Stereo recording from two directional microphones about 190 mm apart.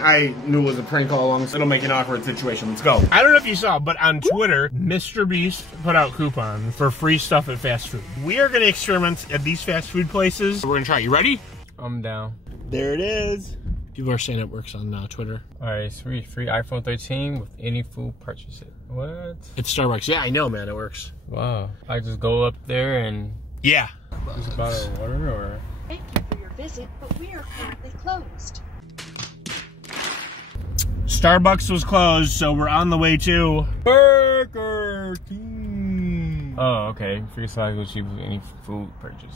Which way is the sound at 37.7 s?
25° left (ahead or behind).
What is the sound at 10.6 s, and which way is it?
Speech, 40° left (ahead or behind).